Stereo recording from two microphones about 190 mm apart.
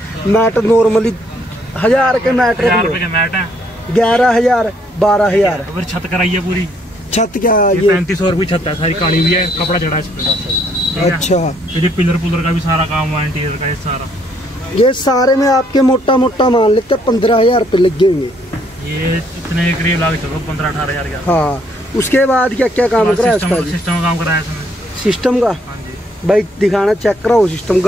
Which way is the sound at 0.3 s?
10° left (ahead or behind).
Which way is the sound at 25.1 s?
Centre (ahead or behind).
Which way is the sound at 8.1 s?
25° left (ahead or behind).